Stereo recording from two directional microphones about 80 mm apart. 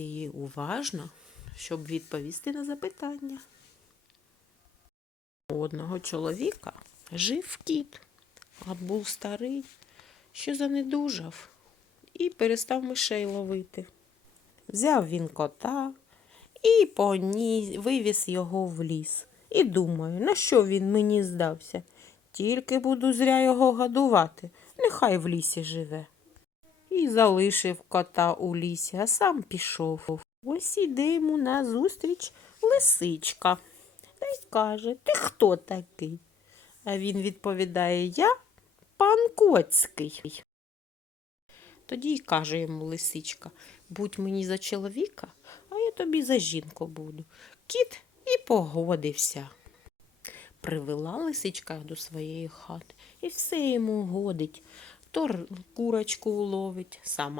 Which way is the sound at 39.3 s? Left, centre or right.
Left.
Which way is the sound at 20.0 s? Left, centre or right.
Left.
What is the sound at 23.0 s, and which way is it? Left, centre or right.
A woman's voice, left.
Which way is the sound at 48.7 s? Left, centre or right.
Centre.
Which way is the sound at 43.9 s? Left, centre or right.
Centre.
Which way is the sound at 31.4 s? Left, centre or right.
Left.